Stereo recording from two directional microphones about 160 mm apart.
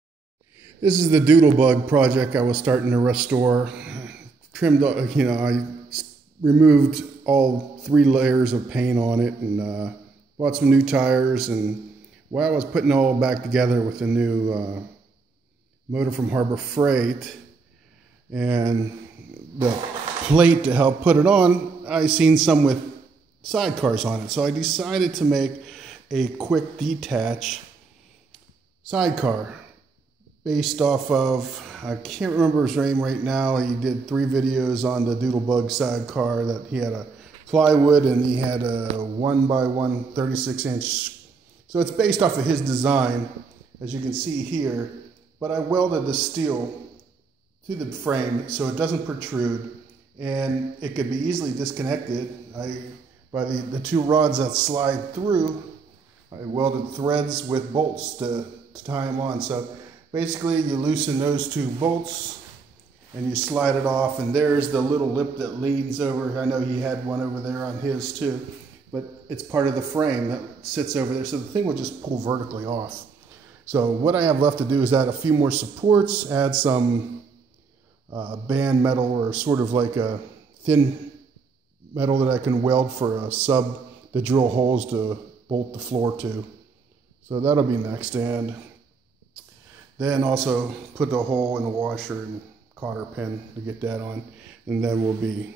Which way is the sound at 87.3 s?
15° right (ahead or behind).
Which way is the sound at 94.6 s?
5° right (ahead or behind).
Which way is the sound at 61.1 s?
20° right (ahead or behind).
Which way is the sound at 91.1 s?
15° right (ahead or behind).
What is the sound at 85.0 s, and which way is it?
Speech, 30° right (ahead or behind).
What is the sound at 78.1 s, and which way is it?
Speech, 30° right (ahead or behind).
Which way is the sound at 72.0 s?
25° right (ahead or behind).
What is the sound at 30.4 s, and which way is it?
A man's voice, centre (ahead or behind).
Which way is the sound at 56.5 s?
25° right (ahead or behind).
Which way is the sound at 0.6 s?
15° right (ahead or behind).